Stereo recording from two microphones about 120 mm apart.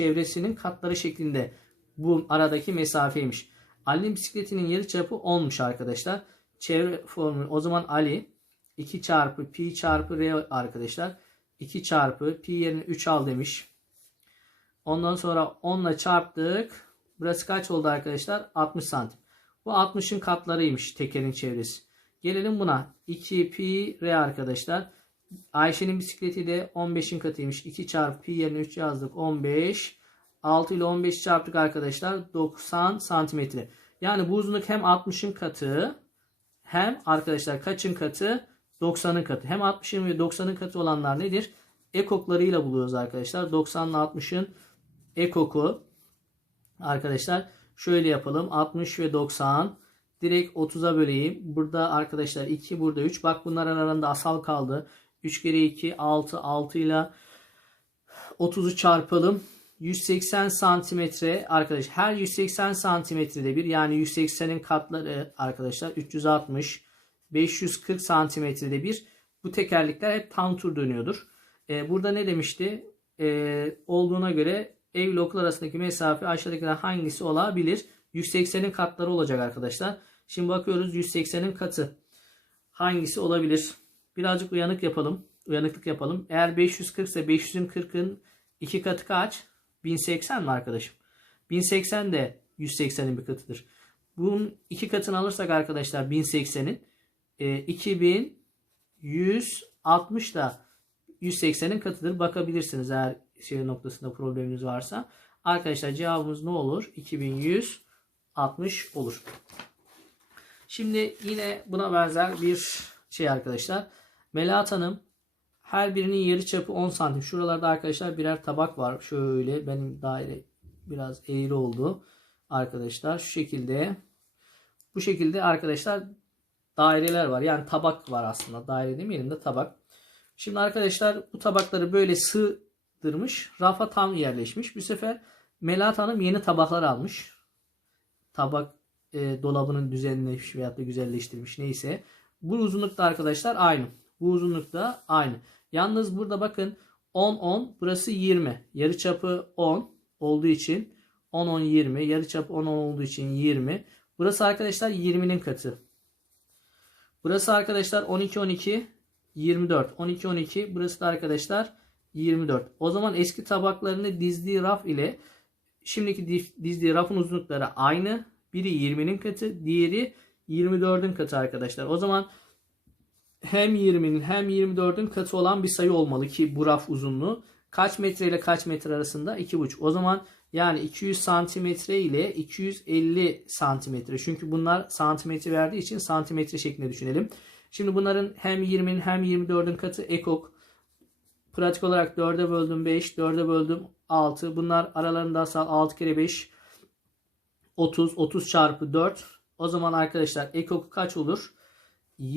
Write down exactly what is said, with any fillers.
çevresinin katları şeklinde bu aradaki mesafeymiş. Ali'nin bisikletinin yarıçapı onmuş arkadaşlar. Çevre formülü o zaman Ali iki çarpı pi çarpı r arkadaşlar. iki çarpı pi yerine üç al demiş. Ondan sonra on ile çarptık. Burası kaç oldu arkadaşlar? altmış santim. Bu altmışın katlarıymış tekerin çevresi. Gelelim buna. iki pi r arkadaşlar. Ayşe'nin bisikleti de on beşin katıymış. iki çarpı pi yerine üç yazdık. on beş. altı ile on beş çarptık arkadaşlar. doksan santimetre. Yani bu uzunluk hem altmışın katı hem arkadaşlar kaçın katı? doksanın katı. Hem altmışın ve doksanın katı olanlar nedir? Ekoklarıyla buluyoruz arkadaşlar. doksan ile altmışın ekoku. Arkadaşlar şöyle yapalım. altmış ve doksan. Direkt otuza böleyim. Burada arkadaşlar iki, burada üç. Bak bunların arasında asal kaldı. üç kere iki, altı. altı ile otuzu çarpalım. yüz seksen santimetre arkadaşlar. Her yüz seksen santimetrede bir, yani yüz seksenin katları arkadaşlar üç yüz altmış. beş yüz kırk santimetrede bir. Bu tekerlekler hep tam tur dönüyordur. Ee, burada ne demişti? Ee, olduğuna göre ev ile okul arasındaki mesafe aşağıdakilerden hangisi olabilir? yüz seksenin katları olacak arkadaşlar. Şimdi bakıyoruz yüz seksenin katı. Hangisi olabilir? Birazcık uyanık yapalım. Uyanıklık yapalım. Eğer beş yüz kırk ise beş yüzün kırkın iki katı kaç? bin seksen mi arkadaşım? bin seksen de yüz seksenin bir katıdır. Bunun iki katını alırsak arkadaşlar bin seksenin e, iki bin yüz altmış da yüz seksenin katıdır. Bakabilirsiniz eğer şey noktasında probleminiz varsa. Arkadaşlar cevabımız ne olur? iki bin yüz altmış olur. Şimdi yine buna benzer bir şey arkadaşlar. Melahat Hanım her birinin yarıçapı on santim. Şuralarda arkadaşlar birer tabak var. Şöyle benim daire biraz eğri oldu. Arkadaşlar şu şekilde. Bu şekilde arkadaşlar daireler var. Yani tabak var aslında. Daire demeyelim de tabak. Şimdi arkadaşlar bu tabakları böyle sığdırmış. Rafa tam yerleşmiş. Bu sefer Melahat Hanım yeni tabaklar almış. Tabak e, dolabının düzenleşmiş veyahut da güzelleştirmiş. Neyse. Bu uzunlukta arkadaşlar aynı. Bu uzunlukta aynı. Yalnız burada bakın on on, burası yirmi. Yarıçapı on olduğu için on on yirmi. Yarıçapı on on olduğu için yirmi. Burası arkadaşlar yirminin katı. Burası arkadaşlar on iki on iki yirmi dört. on iki on iki, burası da arkadaşlar yirmi dört. O zaman eski tabaklarını dizdiği raf ile şimdiki dizdiği rafın uzunlukları aynı. Biri yirminin katı, diğeri yirmi dördün katı arkadaşlar. O zaman hem yirminin hem yirmi dördün katı olan bir sayı olmalı ki bu raf uzunluğu. Kaç metre ile kaç metre arasında? iki buçuk. O zaman yani iki yüz santimetre ile iki yüz elli santimetre. Çünkü bunlar santimetre verdiği için santimetre şeklinde düşünelim. Şimdi bunların hem yirminin hem yirmi dördün katı ekok. Pratik olarak dörde böldüm beş, dörde böldüm altı. Bunlar aralarında asal altı kere beş otuz. otuz çarpı dört. O zaman arkadaşlar ekoku kaç olur?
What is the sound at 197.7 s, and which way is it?
Speech, 30° left (ahead or behind).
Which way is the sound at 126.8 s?
40° left (ahead or behind).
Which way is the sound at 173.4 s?
40° left (ahead or behind).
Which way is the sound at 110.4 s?
15° left (ahead or behind).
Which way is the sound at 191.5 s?
35° left (ahead or behind).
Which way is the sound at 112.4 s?
25° left (ahead or behind).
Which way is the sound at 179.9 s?
30° left (ahead or behind).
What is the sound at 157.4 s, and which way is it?
Speech, 30° left (ahead or behind).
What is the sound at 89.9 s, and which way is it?
Speech, 15° left (ahead or behind).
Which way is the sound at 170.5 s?
30° left (ahead or behind).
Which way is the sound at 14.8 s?
25° left (ahead or behind).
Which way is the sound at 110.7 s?
Centre (ahead or behind).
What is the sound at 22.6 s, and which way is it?
Speech, 30° left (ahead or behind).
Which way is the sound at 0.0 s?
35° left (ahead or behind).